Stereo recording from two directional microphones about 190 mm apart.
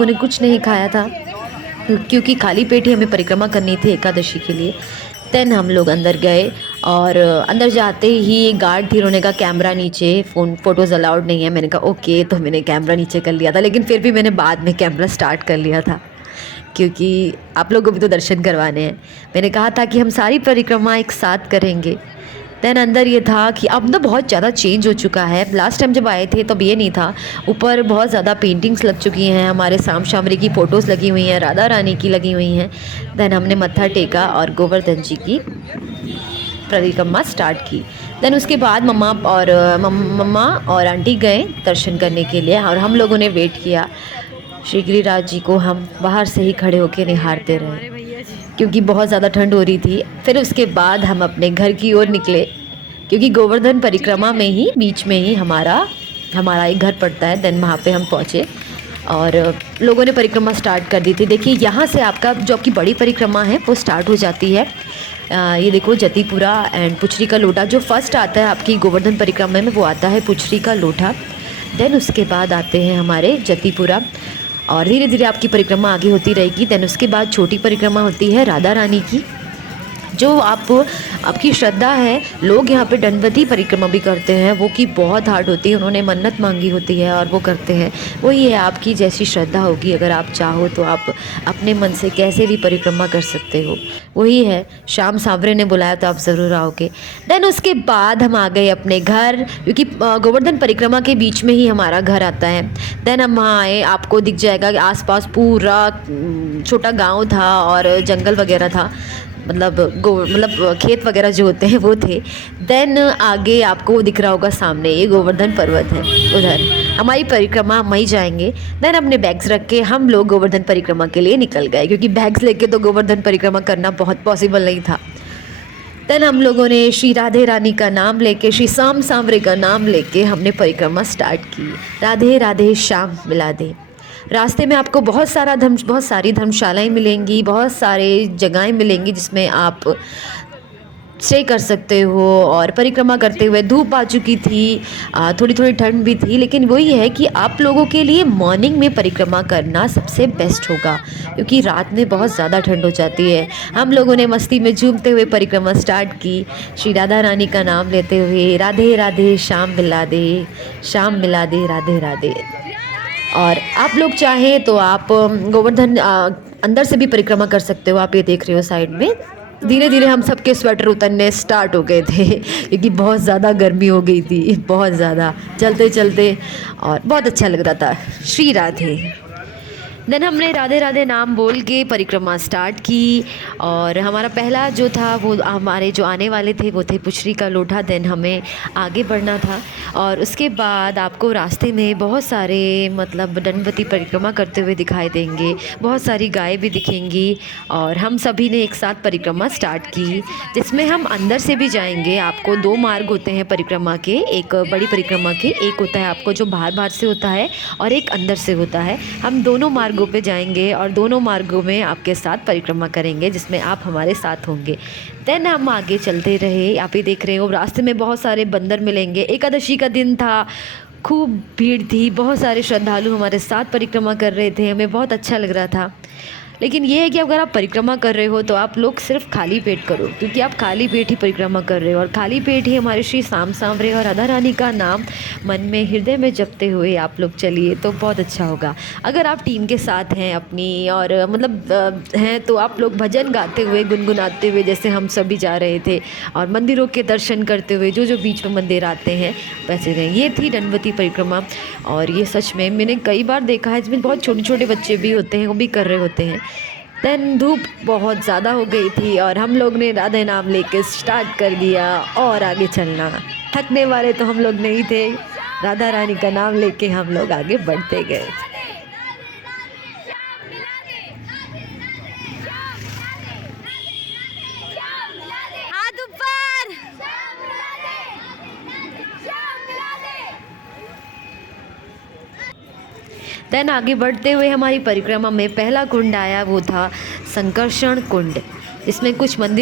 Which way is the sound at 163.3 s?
25° right (ahead or behind).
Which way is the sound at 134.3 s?
30° right (ahead or behind).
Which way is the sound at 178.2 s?
35° right (ahead or behind).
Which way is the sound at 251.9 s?
35° right (ahead or behind).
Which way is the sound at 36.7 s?
30° right (ahead or behind).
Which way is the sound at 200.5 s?
40° right (ahead or behind).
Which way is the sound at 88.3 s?
35° right (ahead or behind).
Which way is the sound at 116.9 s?
35° right (ahead or behind).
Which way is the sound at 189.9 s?
40° right (ahead or behind).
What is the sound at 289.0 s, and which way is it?
Speech, 35° right (ahead or behind).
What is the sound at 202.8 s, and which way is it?
Speech, 45° right (ahead or behind).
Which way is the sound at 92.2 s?
35° right (ahead or behind).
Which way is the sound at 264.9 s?
40° right (ahead or behind).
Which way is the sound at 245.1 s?
40° right (ahead or behind).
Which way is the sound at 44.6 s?
30° right (ahead or behind).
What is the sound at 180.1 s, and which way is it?
A woman's voice, 40° right (ahead or behind).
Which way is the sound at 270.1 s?
40° left (ahead or behind).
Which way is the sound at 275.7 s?
Centre (ahead or behind).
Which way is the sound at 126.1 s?
30° right (ahead or behind).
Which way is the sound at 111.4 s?
35° right (ahead or behind).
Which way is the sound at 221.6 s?
45° right (ahead or behind).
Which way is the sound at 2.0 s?
25° right (ahead or behind).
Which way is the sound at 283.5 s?
45° right (ahead or behind).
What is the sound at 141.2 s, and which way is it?
A woman's voice, 35° right (ahead or behind).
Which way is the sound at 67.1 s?
30° right (ahead or behind).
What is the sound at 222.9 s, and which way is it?
A woman's voice, 40° right (ahead or behind).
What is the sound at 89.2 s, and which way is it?
Speech, 30° right (ahead or behind).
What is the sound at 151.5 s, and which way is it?
Speech, 30° right (ahead or behind).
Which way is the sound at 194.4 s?
45° right (ahead or behind).